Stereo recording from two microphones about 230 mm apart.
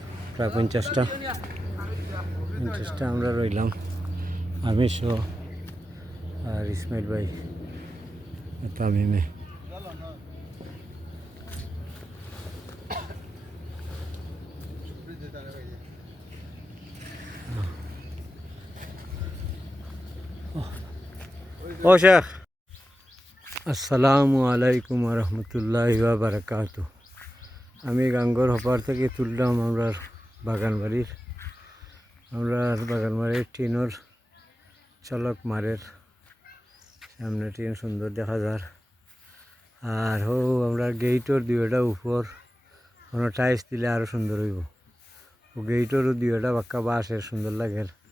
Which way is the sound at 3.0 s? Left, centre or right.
Centre.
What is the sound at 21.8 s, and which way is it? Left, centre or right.
Speech, centre.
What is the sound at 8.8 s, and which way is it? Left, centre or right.
Speech, right.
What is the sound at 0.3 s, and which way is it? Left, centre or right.
Speech, centre.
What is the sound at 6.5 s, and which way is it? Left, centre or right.
Speech, centre.